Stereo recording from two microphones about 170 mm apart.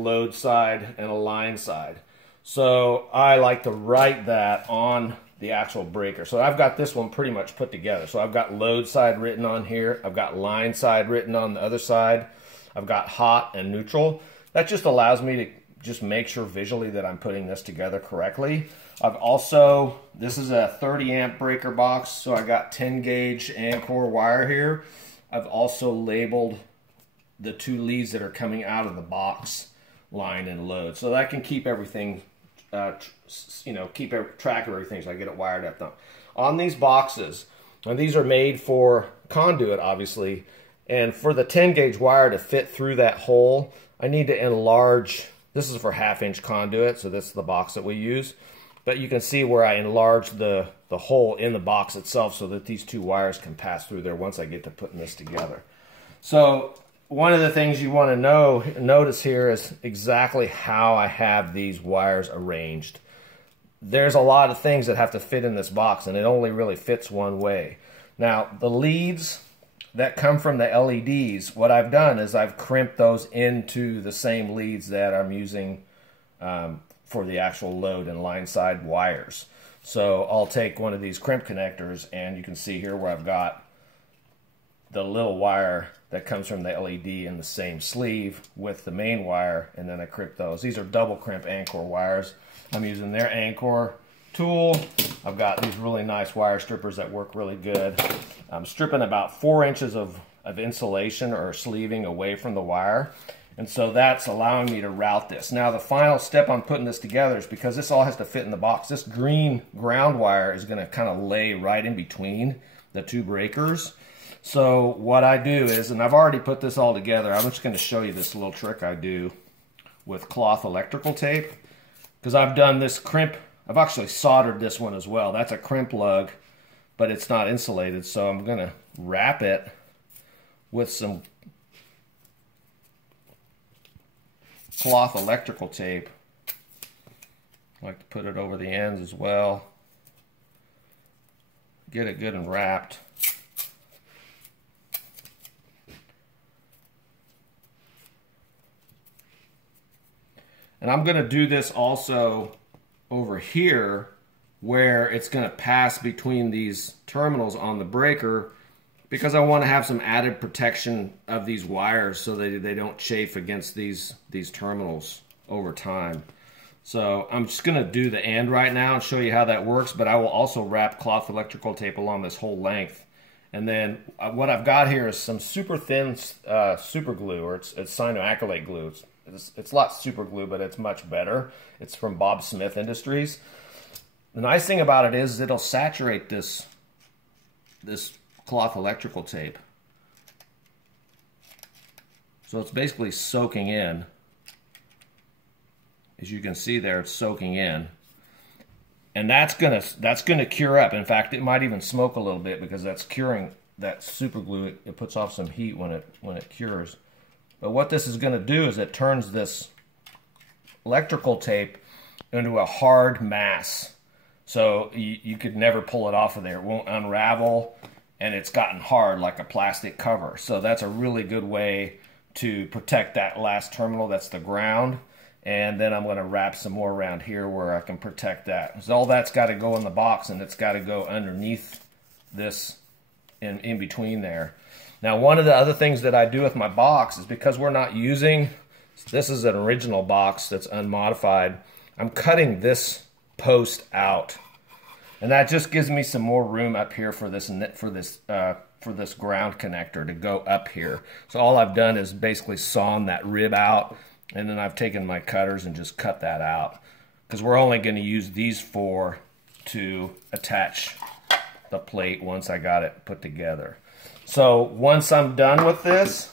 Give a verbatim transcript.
load side and a line side. So I like to write that on the actual breaker. So I've got this one pretty much put together. So I've got load side written on here. I've got line side written on the other side. I've got hot and neutral. That just allows me to just make sure visually that I'm putting this together correctly. I've also, this is a thirty amp breaker box, so I got ten gauge Ancor wire here. I've also labeled the two leads that are coming out of the box, line and load, so that can keep everything, uh, you know, keep track of everything, so I get it wired up now. On these boxes, and these are made for conduit, obviously, and for the ten gauge wire to fit through that hole, I need to enlarge. This is for half inch conduit, so this is the box that we use. But you can see where I enlarged the, the hole in the box itself so that these two wires can pass through there once I get to putting this together. So one of the things you want to know, notice here is exactly how I have these wires arranged. There's a lot of things that have to fit in this box, and it only really fits one way. Now, the leads that come from the L E Ds, what I've done is I've crimped those into the same leads that I'm using um, for the actual load and line side wires. So I'll take one of these crimp connectors, and you can see here where I've got the little wire that comes from the L E D in the same sleeve with the main wire, and then I crimp those. These are double crimp Ancor wires. I'm using their Ancor tool. I've got these really nice wire strippers that work really good. I'm stripping about four inches of, of insulation or sleeving away from the wire, and so that's allowing me to route this. Now the final step on putting this together is, because this all has to fit in the box, this green ground wire is going to kind of lay right in between the two breakers. So what I do is, and I've already put this all together, I'm just going to show you this little trick I do with cloth electrical tape, because I've done this crimp. I've actually soldered this one as well. That's a crimp lug, but it's not insulated, so I'm going to wrap it with some cloth electrical tape. I like to put it over the ends as well. Get it good and wrapped. And I'm going to do this also over here, where it's going to pass between these terminals on the breaker, because I want to have some added protection of these wires so that they don't chafe against these, these terminals over time. So I'm just going to do the end right now and show you how that works, but I will also wrap cloth electrical tape along this whole length. And then what I've got here is some super thin uh, super glue, or it's, it's cyanoacrylate glue. It's, it's, it's not super glue, but it's much better. It's from Bob Smith Industries. The nice thing about it is it'll saturate this, this cloth electrical tape. So it's basically soaking in. As you can see there, it's soaking in. And that's gonna that's gonna cure up. In fact, it might even smoke a little bit, because that's curing that super glue. It, it puts off some heat when it when it cures. But what this is gonna do is it turns this electrical tape into a hard mass. So you, you could never pull it off of there. It won't unravel, and it's gotten hard like a plastic cover. So that's a really good way to protect that last terminal. That's the ground. And then I'm going to wrap some more around here where I can protect that. So all that's got to go in the box, and it's got to go underneath this, in, in between there. Now, one of the other things that I do with my box is, because we're not using, this is an original box that's unmodified, I'm cutting this post out. And that just gives me some more room up here for this, for this, uh, for this ground connector to go up here. So all I've done is basically sawn that rib out, and then I've taken my cutters and just cut that out, because we're only going to use these four to attach the plate once I got it put together. So once I'm done with this,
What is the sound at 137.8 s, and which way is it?
Speech, 60° left (ahead or behind).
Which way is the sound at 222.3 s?
60° left (ahead or behind).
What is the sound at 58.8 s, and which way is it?
Speech, 50° left (ahead or behind).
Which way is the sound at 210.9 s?
55° left (ahead or behind).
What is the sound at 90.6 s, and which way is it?
Speech, 55° left (ahead or behind).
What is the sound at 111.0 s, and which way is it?
Speech, 55° left (ahead or behind).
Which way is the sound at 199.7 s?
65° left (ahead or behind).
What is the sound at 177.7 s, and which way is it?
Speech, 50° left (ahead or behind).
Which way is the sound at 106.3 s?
50° left (ahead or behind).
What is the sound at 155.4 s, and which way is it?
Speech, 60° left (ahead or behind).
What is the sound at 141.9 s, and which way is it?
Speech, 65° left (ahead or behind).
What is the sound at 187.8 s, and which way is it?
Speech, 60° left (ahead or behind).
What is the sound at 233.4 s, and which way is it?
Speech, 65° left (ahead or behind).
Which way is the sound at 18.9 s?
45° left (ahead or behind).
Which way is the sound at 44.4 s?
55° left (ahead or behind).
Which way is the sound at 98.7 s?
40° left (ahead or behind).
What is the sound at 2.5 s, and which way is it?
Speech, 35° left (ahead or behind).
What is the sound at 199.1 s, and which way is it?
Speech, 70° left (ahead or behind).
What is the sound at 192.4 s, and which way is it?
Speech, 65° left (ahead or behind).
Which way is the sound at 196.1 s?
70° left (ahead or behind).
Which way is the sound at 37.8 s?
40° left (ahead or behind).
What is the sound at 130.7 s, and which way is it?
Speech, 60° left (ahead or behind).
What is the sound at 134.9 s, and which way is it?
Speech, 60° left (ahead or behind).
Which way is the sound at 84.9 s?
50° left (ahead or behind).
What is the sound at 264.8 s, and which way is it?
Speech, 50° left (ahead or behind).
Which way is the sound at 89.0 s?
55° left (ahead or behind).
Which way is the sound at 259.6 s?
65° left (ahead or behind).